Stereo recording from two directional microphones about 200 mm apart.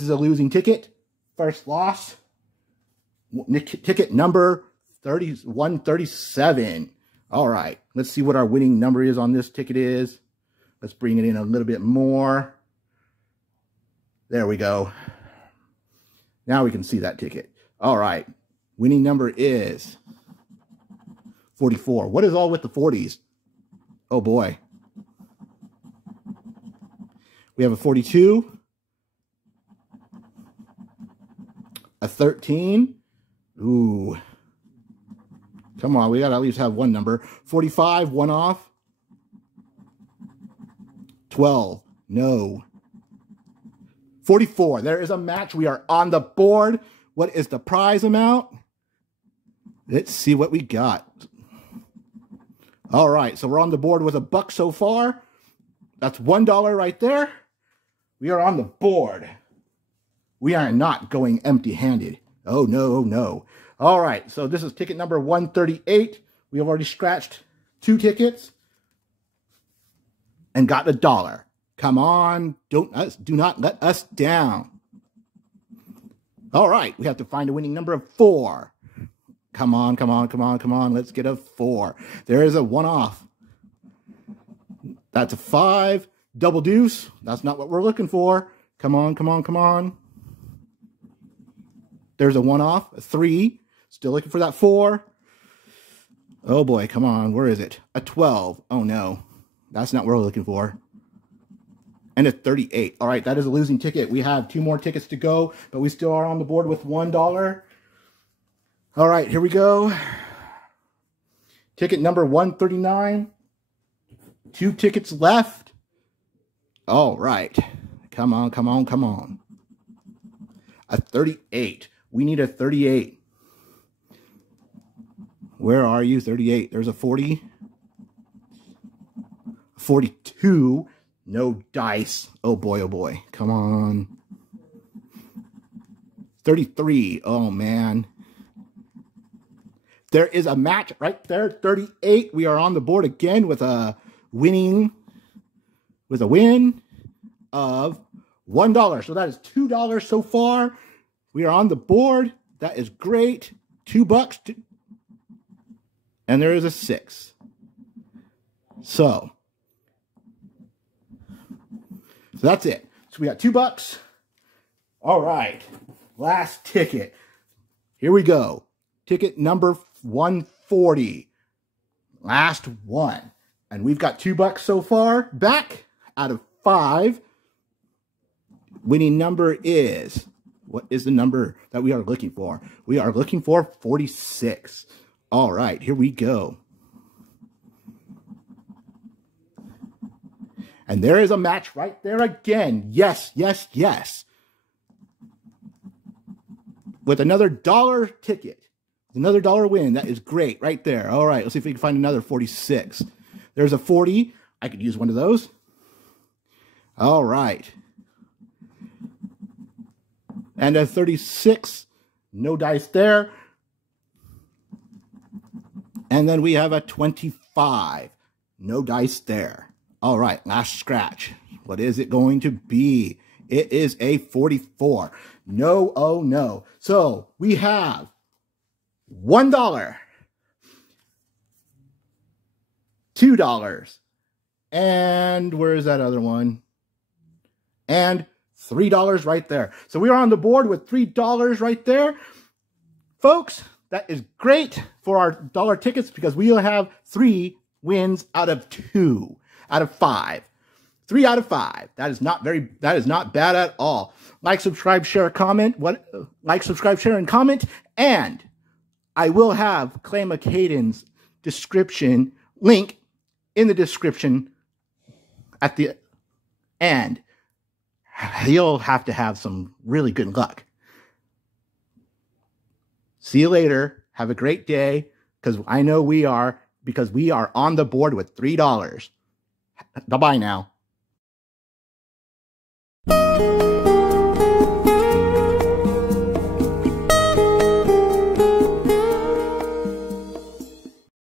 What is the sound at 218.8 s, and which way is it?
Speech, 30° right (ahead or behind).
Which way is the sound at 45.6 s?
Centre (ahead or behind).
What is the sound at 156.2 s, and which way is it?
Speech, 40° right (ahead or behind).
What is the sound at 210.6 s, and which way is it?
Speech, 35° right (ahead or behind).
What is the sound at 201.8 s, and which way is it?
Speech, 40° right (ahead or behind).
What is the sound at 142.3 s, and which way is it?
Speech, 35° right (ahead or behind).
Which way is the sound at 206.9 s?
35° right (ahead or behind).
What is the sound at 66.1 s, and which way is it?
Speech, 25° right (ahead or behind).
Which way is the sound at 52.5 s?
40° right (ahead or behind).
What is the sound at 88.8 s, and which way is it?
A man's voice, 40° right (ahead or behind).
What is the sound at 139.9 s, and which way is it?
Speech, 35° right (ahead or behind).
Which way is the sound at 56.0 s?
40° right (ahead or behind).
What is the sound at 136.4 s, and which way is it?
Speech, 40° right (ahead or behind).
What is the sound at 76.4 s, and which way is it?
A man's voice, 40° right (ahead or behind).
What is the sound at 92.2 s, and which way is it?
Speech, 40° right (ahead or behind).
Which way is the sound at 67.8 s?
20° left (ahead or behind).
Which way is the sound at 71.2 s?
25° right (ahead or behind).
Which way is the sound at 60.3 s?
Centre (ahead or behind).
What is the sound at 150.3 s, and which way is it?
Speech, 30° right (ahead or behind).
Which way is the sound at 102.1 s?
40° right (ahead or behind).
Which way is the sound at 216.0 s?
35° right (ahead or behind).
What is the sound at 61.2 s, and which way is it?
Speech, 15° right (ahead or behind).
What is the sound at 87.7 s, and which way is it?
Speech, 15° right (ahead or behind).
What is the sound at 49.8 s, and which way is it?
Speech, 40° right (ahead or behind).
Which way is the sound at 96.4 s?
40° right (ahead or behind).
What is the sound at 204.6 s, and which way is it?
Speech, centre (ahead or behind).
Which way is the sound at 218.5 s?
15° right (ahead or behind).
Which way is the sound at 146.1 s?
40° right (ahead or behind).